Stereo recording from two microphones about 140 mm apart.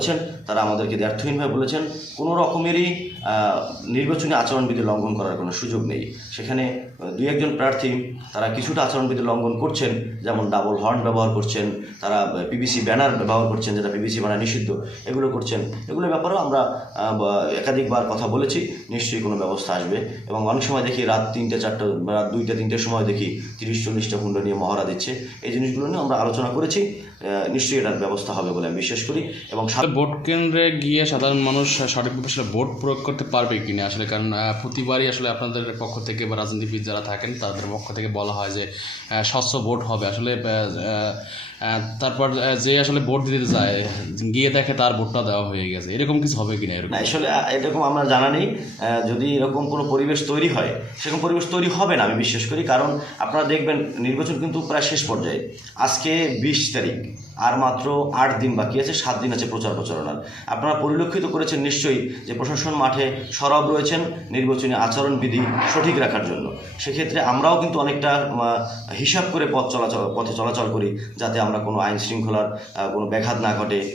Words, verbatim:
তারা আমাদেরকে দ্ব্যর্থহীনভাবে বলেছেন কোনো রকমেরই নির্বাচনী আচরণবিধি লঙ্ঘন করার কোনো সুযোগ নেই। সেখানে দুই একজন প্রার্থী তারা কিছুটা আচরণবিধি লঙ্ঘন করছেন, যেমন ডাবল হর্ন ব্যবহার করছেন, তারা পিভিসি ব্যানার ব্যবহার করছেন যেটা পিভিসি ব্যানার নিষিদ্ধ, এগুলো করছেন। এগুলোর ব্যাপারেও আমরা একাধিকবার কথা বলেছি, নিশ্চয়ই কোনো ব্যবস্থা আসবে। এবং অনেক সময় দেখি রাত তিনটে চারটে রাত দুইটা তিনটের সময় দেখি তিরিশ চল্লিশটা হুন্ডা নিয়ে মহড়া দিচ্ছে। এই জিনিসগুলো নিয়ে আমরা আলোচনা করেছি, নিশ্চয়ই এটার ব্যবস্থা হবে বলে আমি বিশ্বাস করি। এবং ভোট কেন্দ্রে গিয়ে সাধারণ মানুষ সঠিকভাবে আসলে ভোট প্রয়োগ করতে পারবে কিনা আসলে, কারণ প্রতিবারই আসলে আপনাদের পক্ষ থেকে বা রাজনীতিবিদ যারা থাকেন তাদের পক্ষ থেকে বলা হয় যে স্বচ্ছ ভোট হবে। আসলে তারপর যে আসলে ভোট দিতে যায় গিয়ে দেখে তার ভোটটা দেওয়া হয়ে গেছে, এরকম কিছু হবে কিনা? এরকম আসলে এরকম আমরা জানা নেই। যদি এরকম কোনো পরিবেশ তৈরি হয়, সেরকম পরিবেশ তৈরি হবে না আমি বিশ্বাস করি। কারণ আপনারা দেখবেন নির্বাচন কিন্তু প্রায় শেষ পর্যায়ে। আজকে বিশ তারিখ, আর মাত্র আট দিন বাকি আছে, সাত দিন আছে প্রচার প্রচারণার। আপনারা পরিলক্ষিত করেছেন নিশ্চয়ই যে প্রশাসন মাঠে সরব রয়েছেন নির্বাচনী আচরণবিধি সঠিক রাখার জন্য। সেক্ষেত্রে আমরাও কিন্তু অনেকটা হিসাব করে পথ চলাচল পথে চলাচল করি, যাতে আমরা কোনো আইন শৃঙ্খলার কোনো ব্যাঘাত না ঘটে।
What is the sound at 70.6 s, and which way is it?
A man's voice, 5° right (ahead or behind).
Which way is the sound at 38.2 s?
35° left (ahead or behind).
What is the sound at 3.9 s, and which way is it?
A man's voice, 5° right (ahead or behind).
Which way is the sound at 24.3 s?
5° right (ahead or behind).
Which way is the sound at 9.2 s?
Centre (ahead or behind).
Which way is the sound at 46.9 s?
5° right (ahead or behind).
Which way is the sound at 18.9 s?
5° right (ahead or behind).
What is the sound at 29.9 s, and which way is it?
A man's voice, 50° left (ahead or behind).